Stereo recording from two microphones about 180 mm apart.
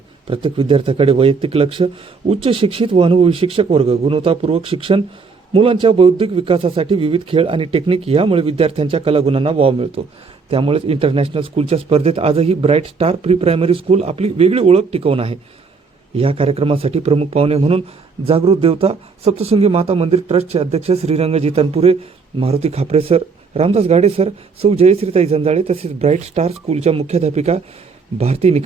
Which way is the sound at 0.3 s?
30° right (ahead or behind).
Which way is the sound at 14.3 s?
35° right (ahead or behind).